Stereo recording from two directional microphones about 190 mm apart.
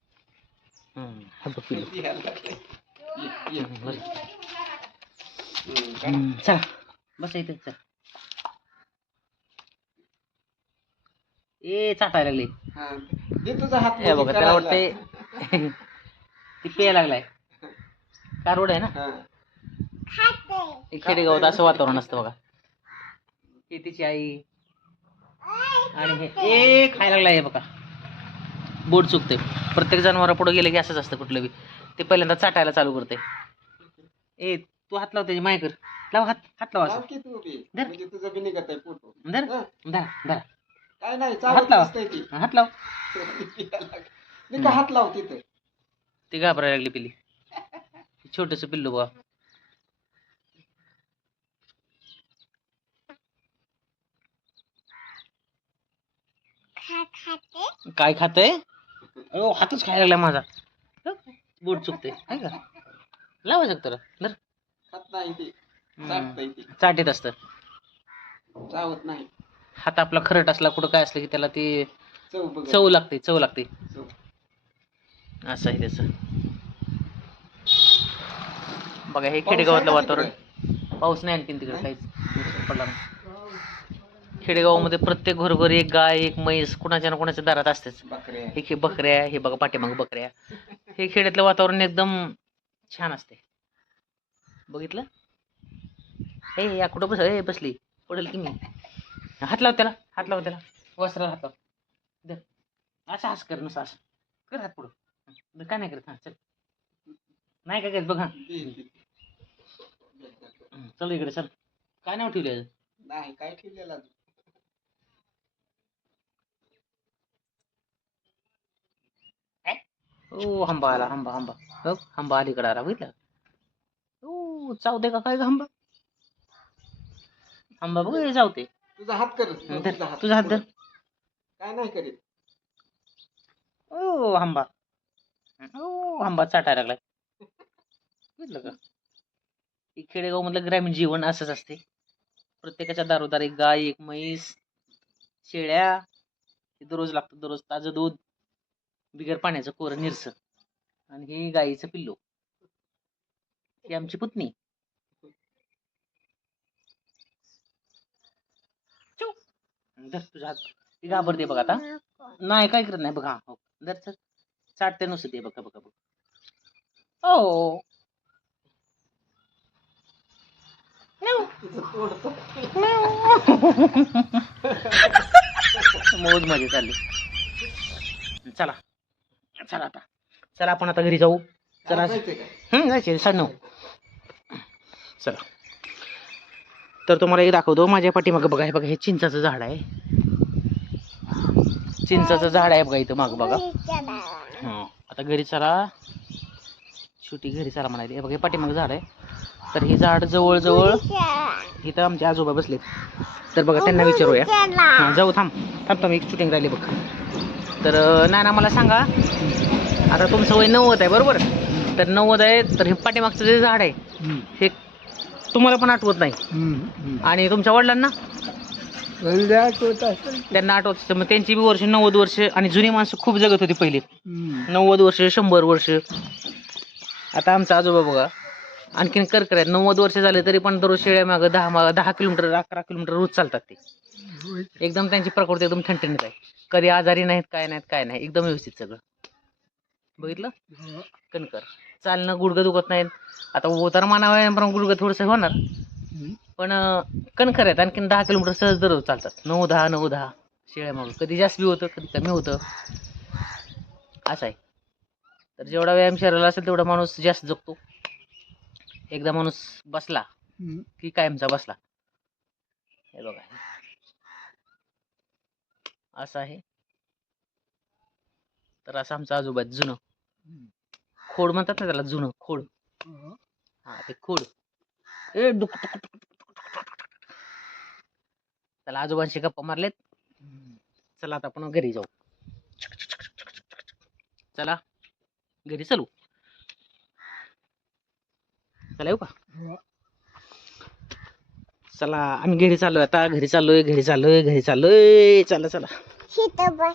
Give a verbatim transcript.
Hmm, habis itu. Iya, iya. Hmm, sah. Basta इथे चल. ए चाटायला लागली. हां. दे तुझा हात. हे बघा त्याला वाटते ती पेय लागलाय. कारवड आहे ना? हां. खाते. खेडेगावात असं वातावरण असतं बघा. ही तिची आई आणि हे ए खायला लागलाय बघा. बोट चुकते. प्रत्येक जनावरा पुढे गेले की असंच असतं कुठलं बी. ते पहिल्यांदा चाटायला चालू करते. ए तू हात लाव त्याची माय कर. लाव हात हात लाव असं. म्हणजे तुझं बी निघत आहे फोटो. धर धर धर. काय नाही हात लाव. हात लाव. मी का हात लाव तिथे. ती घाबरायला लागली पिल्ली. छोटस पिल्लू बघा. काय खाते? अयो हातच खायला लागला माझा. बोट चुकते आहे का? लावा शकतो धर. खात नाही ती. चाटतय ती. चाटीत असतं. चावत नाही. हात आपला खरट असला कुठं काय असलं की त्याला ती चव लागते चव लागते असं आहे त्याचं. बघा हे खेडेगावातलं वातावरण. पाऊस नाही आणखीन तिकडे काहीच पडला नाही. खेडेगावामध्ये प्रत्येक घरोघरी एक गाय एक म्हैस कुणाच्या ना कुणाच्या दारात असतेच. हे बकऱ्या हे बघा पाठीमाग बकऱ्या. हे खेड्यातलं वातावरण एकदम छान असते. बघितलं ए या कुठं बस ए बसली पडेल की मी. हात लाव त्याला हात लाव त्याला वस्त्राला हात लाव. धर असं हास कर नुसतं असं कर हात पुढं. काय नाही करत. हा चल नाही काय करत बघ. हा चल इकडे चल. काय नाव ठेवलं नाही काय ठेवलेलं. ओ हंबा आला हंबा हंबा बघ हंबा अलीकडे आला बघितलं. ओ चावते का काय हंबा. हंबा बघ चावते. तुझा हात कर. तुझा हात धर. काय नाही करीत. ओ हंबा ओ हंबा चाटायला लागलाय बघितलं का. खेडेगाव मधलं ग्रामीण जीवन असंच असते. प्रत्येकाच्या दारोदार एक गाय एक म्हैस शेळ्या दररोज लागतं. दररोज ताजं दूध बिगर पाण्याचं कोरं निरस. आणि हे गाईचं पिल्लू. ही आमची पुतणी. धर तुझ्या हात. ती घाबरते बघा आता. नाही काय करत नाही बघा. हो धर चल चाटते नुसतं ते बघा बघा बघा. ओ मौज मजे चालली. चला चला आता चला आपण आता घरी जाऊ. चला हम्म जायचे साडे नऊ. चला तर तुम्हाला एक दाखवतो. माझ्या पाठीमागं बघा हे बघा हे चिंचाचं झाड आहे. चिंचाचं झाड आहे बघा इथं माग बघा. हा आता घरी चला. छोटी घरी चला म्हणाली. हे बघा हे पाठीमागं झाड आहे. तर हे झाड जवळजवळ इथं आमचे आजोबा बसले. तर बघा त्यांना विचारूया. हां जाऊ थांब थांबतो मी. एक शूटिंग राहिली बघ. तर नाना मला सांगा आता तुमचं वय नव्वद आहे बरोबर. तर नव्वद आहे तर हे पाठीमागचं जे झाड आहे हे तुम्हाला पण आठवत नाही आणि तुमच्या वडिलांना त्यांना आठवत असतं. मग त्यांची बी वर्ष नव्वद वर्ष. आणि जुनी माणसं खूप जगत होती पहिले. नव्वद वर्ष शंभर वर्ष. आता आमचा आजोबा बघा आणखीन करकर आहेत. नव्वद वर्ष झाले तरी पण दररोज शेळ्या मागं दहा मागं दहा किलोमीटर अकरा किलोमीटर रोज चालतात ते. एकदम त्यांची प्रकृती एकदम ठणठणीत आहे. कधी आजारी नाहीत काय नाहीत काय नाही. एकदम व्यवस्थित सगळं. बघितलं कणकर. चालणं गुडघं दुखत नाहीत. आता उतार मानावं पण गुडघं थोडंसं होणार पण कणखर आहेत. आणखीन दहा किलोमीटर सहज दररोज चालतात. नऊ दहा नऊ दहा शेळ्या मागं. कधी जास्त बी होतं कधी कमी होतं असं आहे. तर जेवढा व्यायाम शरीराला असेल तेवढा माणूस जास्त जगतो. एकदा माणूस बसला की कायमचा बसला. हे बघा असं आहे. तर असं आमचं आजोबा जुनं खोड म्हणतात ना त्याला. जुनं खोड. हा ते खोड. ए दुख त्याला आजोबांशी गप्पा मारलेत. चला आता आपण घरी जाऊ. चला घरी चलू. चला येऊ का. चला आम्ही घरी चाललोय आता. घरी चाललोय घरी चाललोय घरी चाललोय. चला चला.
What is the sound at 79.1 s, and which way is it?
A man's voice, 5° left (ahead or behind).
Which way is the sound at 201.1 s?
Centre (ahead or behind).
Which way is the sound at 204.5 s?
5° right (ahead or behind).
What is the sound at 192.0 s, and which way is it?
Speech, 15° left (ahead or behind).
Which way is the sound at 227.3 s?
10° left (ahead or behind).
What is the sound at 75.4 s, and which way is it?
A man's voice, 5° left (ahead or behind).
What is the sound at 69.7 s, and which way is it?
Speech, 5° left (ahead or behind).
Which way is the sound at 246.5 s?
10° left (ahead or behind).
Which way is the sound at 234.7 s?
20° left (ahead or behind).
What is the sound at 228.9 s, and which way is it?
Speech, 15° left (ahead or behind).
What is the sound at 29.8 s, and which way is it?
Speech, 10° left (ahead or behind).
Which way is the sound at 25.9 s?
50° left (ahead or behind).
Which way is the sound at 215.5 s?
10° left (ahead or behind).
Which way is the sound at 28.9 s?
35° left (ahead or behind).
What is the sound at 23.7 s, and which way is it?
A woman's voice, 55° left (ahead or behind).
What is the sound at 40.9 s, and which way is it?
Speech, 35° right (ahead or behind).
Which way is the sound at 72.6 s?
25° left (ahead or behind).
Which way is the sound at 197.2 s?
10° left (ahead or behind).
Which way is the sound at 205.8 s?
10° left (ahead or behind).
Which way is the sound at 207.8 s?
15° left (ahead or behind).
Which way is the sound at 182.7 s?
Centre (ahead or behind).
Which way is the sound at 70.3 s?
20° left (ahead or behind).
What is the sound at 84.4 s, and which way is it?
A man's voice, 10° left (ahead or behind).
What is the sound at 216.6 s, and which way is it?
Speech, 15° right (ahead or behind).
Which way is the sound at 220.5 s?
15° left (ahead or behind).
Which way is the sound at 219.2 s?
15° right (ahead or behind).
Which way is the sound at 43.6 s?
35° right (ahead or behind).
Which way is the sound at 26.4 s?
30° left (ahead or behind).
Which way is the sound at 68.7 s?
30° right (ahead or behind).